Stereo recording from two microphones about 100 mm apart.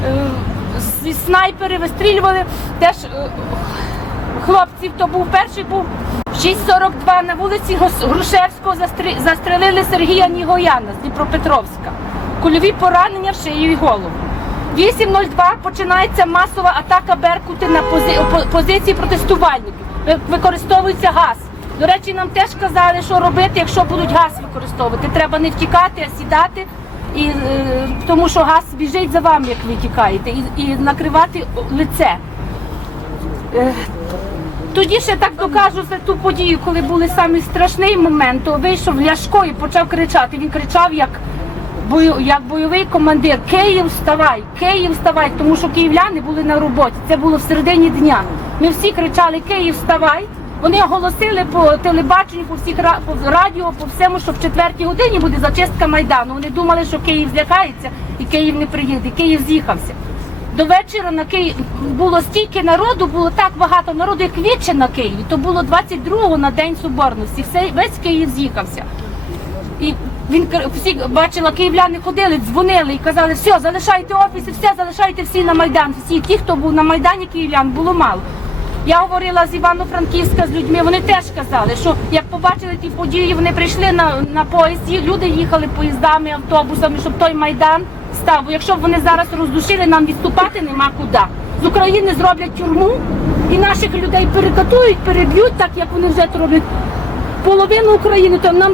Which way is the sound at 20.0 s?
10° right (ahead or behind).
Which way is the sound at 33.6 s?
10° right (ahead or behind).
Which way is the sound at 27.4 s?
10° right (ahead or behind).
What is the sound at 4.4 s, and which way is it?
A woman's voice, 5° right (ahead or behind).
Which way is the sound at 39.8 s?
15° right (ahead or behind).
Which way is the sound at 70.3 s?
10° right (ahead or behind).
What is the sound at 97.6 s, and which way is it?
Speech, 45° right (ahead or behind).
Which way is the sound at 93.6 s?
25° right (ahead or behind).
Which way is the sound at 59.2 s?
15° right (ahead or behind).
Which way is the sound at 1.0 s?
10° right (ahead or behind).